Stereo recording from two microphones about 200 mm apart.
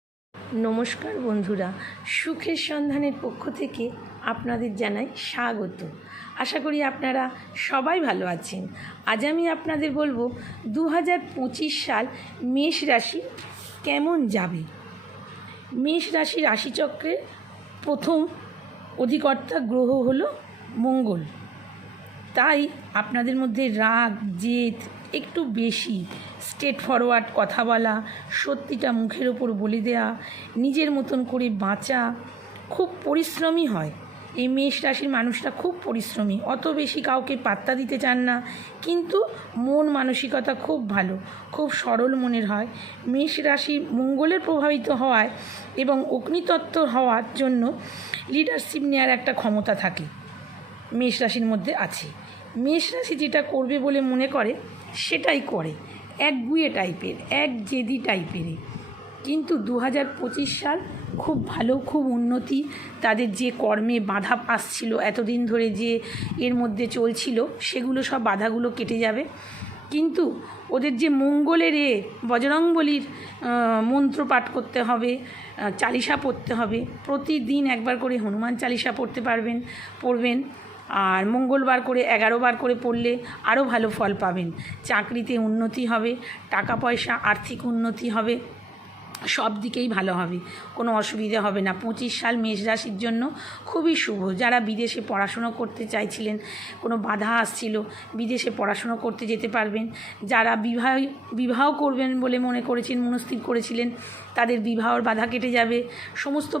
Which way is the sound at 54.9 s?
Centre (ahead or behind).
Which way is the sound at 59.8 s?
10° left (ahead or behind).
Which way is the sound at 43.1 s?
20° right (ahead or behind).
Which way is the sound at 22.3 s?
15° right (ahead or behind).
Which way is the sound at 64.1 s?
Centre (ahead or behind).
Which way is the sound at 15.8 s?
20° right (ahead or behind).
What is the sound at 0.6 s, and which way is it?
A woman's voice, 5° right (ahead or behind).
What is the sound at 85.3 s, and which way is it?
A woman's voice, centre (ahead or behind).